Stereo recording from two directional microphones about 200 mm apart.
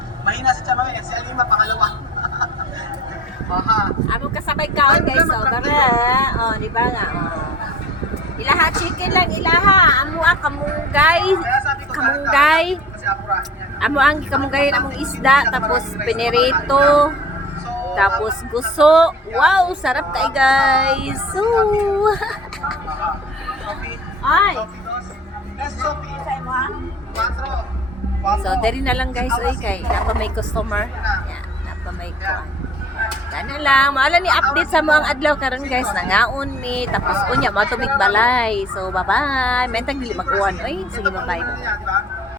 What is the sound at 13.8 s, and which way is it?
Speech, 5° right (ahead or behind).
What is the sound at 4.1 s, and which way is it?
Speech, 20° left (ahead or behind).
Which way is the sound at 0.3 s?
20° right (ahead or behind).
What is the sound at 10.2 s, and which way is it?
Speech, 5° left (ahead or behind).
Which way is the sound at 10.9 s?
5° right (ahead or behind).